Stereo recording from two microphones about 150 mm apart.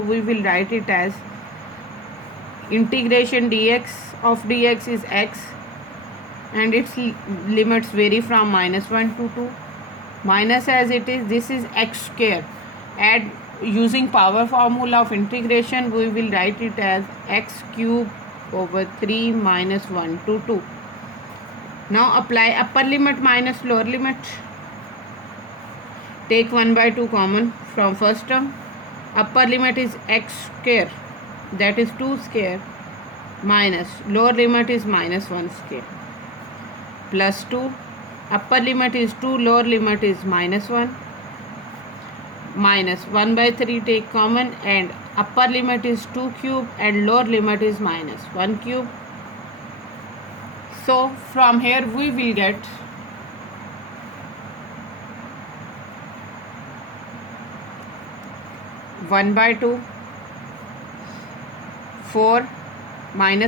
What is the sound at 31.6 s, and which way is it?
Speech, 70° left (ahead or behind).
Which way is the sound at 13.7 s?
55° left (ahead or behind).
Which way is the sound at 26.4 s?
70° left (ahead or behind).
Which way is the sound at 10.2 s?
60° left (ahead or behind).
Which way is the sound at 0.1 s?
70° left (ahead or behind).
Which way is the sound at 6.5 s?
65° left (ahead or behind).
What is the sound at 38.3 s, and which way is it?
A woman's voice, 55° left (ahead or behind).